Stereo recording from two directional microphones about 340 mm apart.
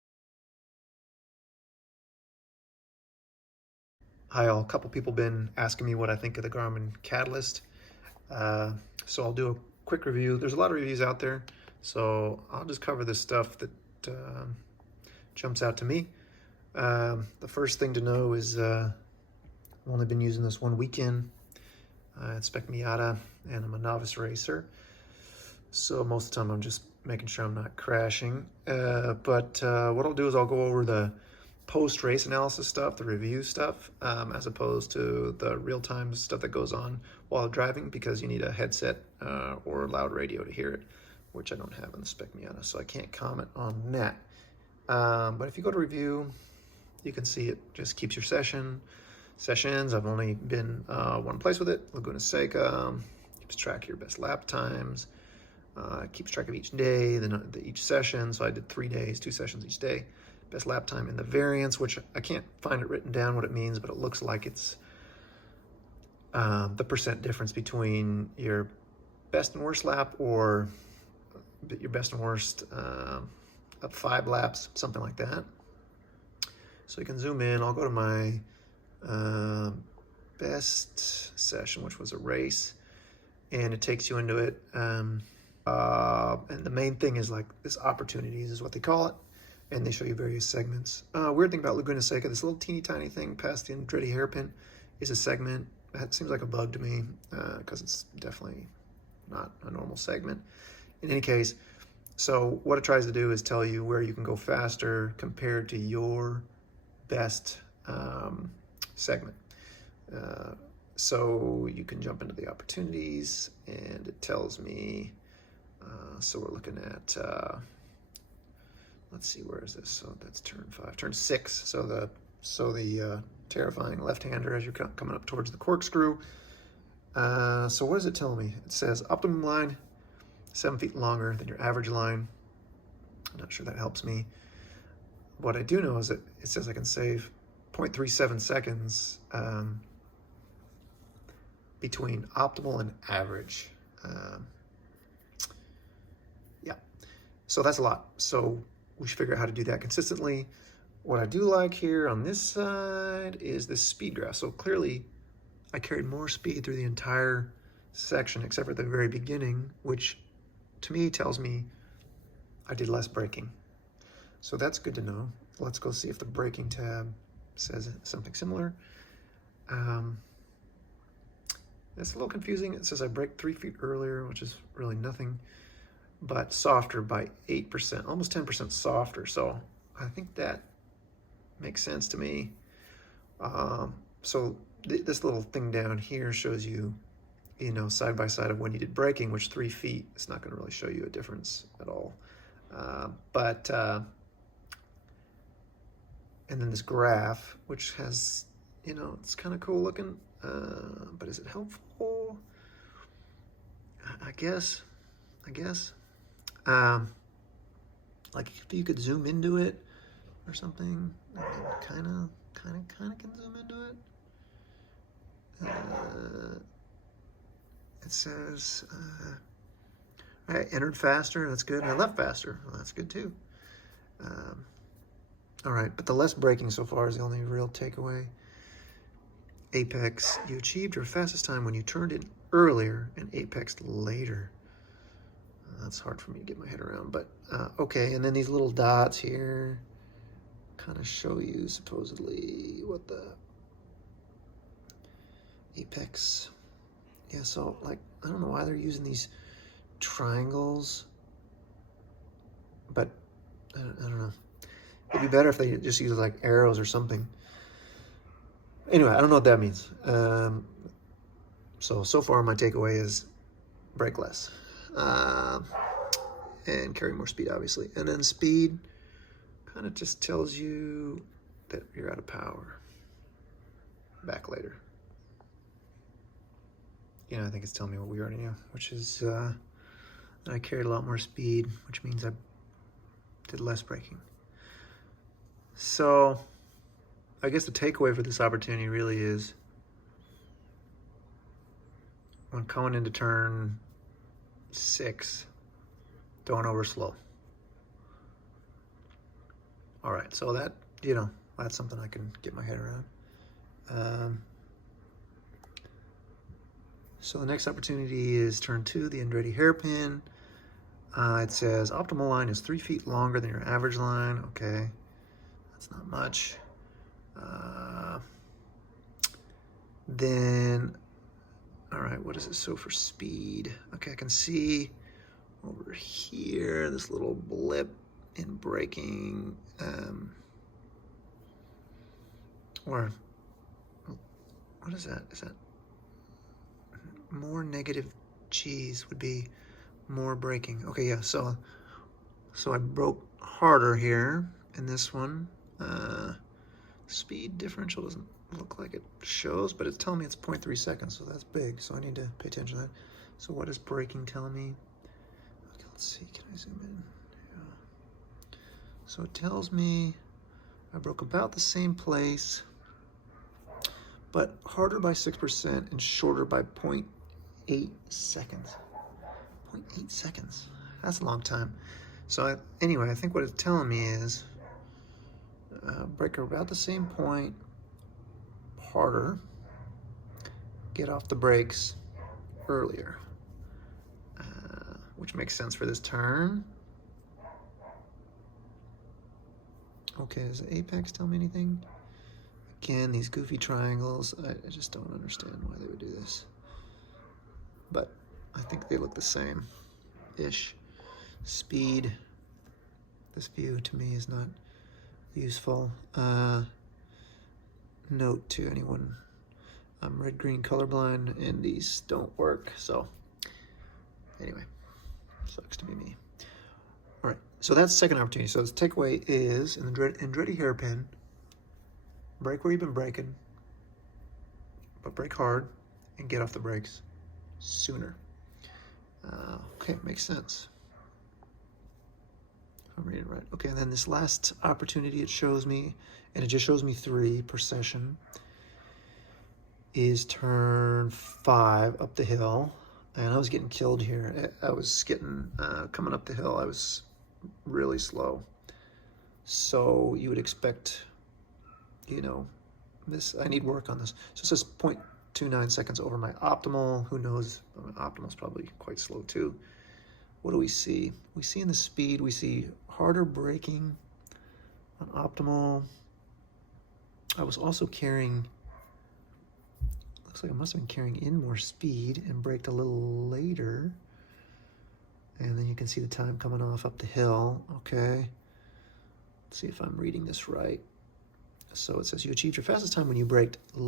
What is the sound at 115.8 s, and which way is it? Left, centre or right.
Speech, centre.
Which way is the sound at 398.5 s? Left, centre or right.
Centre.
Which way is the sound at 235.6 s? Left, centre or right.
Centre.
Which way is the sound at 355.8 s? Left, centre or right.
Centre.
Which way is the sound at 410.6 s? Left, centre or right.
Centre.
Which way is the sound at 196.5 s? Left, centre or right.
Centre.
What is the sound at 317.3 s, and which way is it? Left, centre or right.
Dog, centre.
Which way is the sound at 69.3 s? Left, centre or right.
Centre.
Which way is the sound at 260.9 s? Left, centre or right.
Centre.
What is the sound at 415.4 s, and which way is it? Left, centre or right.
Whispering, right.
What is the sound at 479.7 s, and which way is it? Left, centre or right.
Speech, centre.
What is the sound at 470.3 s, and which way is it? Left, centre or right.
Speech, right.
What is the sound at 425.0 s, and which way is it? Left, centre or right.
Speech, centre.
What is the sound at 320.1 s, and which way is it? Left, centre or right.
Speech, centre.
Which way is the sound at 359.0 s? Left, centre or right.
Centre.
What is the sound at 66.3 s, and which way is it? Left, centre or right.
Speech, centre.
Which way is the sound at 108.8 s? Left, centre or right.
Centre.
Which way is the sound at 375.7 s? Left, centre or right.
Centre.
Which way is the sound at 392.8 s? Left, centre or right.
Centre.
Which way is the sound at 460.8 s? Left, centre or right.
Centre.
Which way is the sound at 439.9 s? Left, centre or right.
Centre.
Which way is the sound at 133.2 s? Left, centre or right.
Centre.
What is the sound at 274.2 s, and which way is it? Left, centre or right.
Speech, centre.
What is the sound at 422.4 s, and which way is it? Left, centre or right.
Speech, centre.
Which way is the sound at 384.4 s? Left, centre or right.
Centre.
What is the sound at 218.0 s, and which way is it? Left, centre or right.
Speech, centre.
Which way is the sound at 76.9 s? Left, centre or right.
Centre.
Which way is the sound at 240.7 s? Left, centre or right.
Centre.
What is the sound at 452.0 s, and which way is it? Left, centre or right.
Speech, centre.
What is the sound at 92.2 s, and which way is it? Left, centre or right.
Speech, centre.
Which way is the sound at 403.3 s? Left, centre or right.
Right.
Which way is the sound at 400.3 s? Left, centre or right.
Centre.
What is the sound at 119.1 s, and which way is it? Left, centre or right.
Speech, centre.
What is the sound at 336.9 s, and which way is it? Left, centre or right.
A man's voice, centre.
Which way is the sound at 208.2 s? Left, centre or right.
Centre.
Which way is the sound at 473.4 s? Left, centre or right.
Centre.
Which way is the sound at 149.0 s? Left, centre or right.
Centre.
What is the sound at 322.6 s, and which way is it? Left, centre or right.
Speech, centre.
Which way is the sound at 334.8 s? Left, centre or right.
Centre.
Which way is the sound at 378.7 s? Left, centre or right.
Centre.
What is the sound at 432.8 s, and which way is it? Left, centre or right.
Speech, centre.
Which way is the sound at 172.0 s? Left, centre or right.
Centre.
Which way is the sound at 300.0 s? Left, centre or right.
Centre.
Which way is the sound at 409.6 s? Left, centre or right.
Centre.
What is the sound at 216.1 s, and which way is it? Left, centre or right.
Speech, centre.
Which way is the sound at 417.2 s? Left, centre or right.
Centre.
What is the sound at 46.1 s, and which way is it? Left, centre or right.
Speech, centre.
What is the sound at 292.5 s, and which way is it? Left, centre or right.
Speech, centre.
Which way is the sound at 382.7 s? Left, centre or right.
Centre.